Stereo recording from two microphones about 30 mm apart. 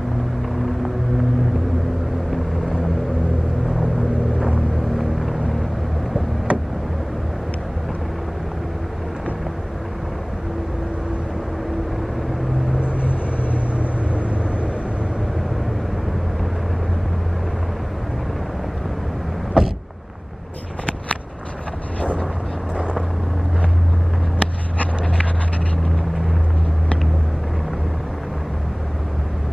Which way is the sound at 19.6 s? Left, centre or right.
Right.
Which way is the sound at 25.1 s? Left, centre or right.
Left.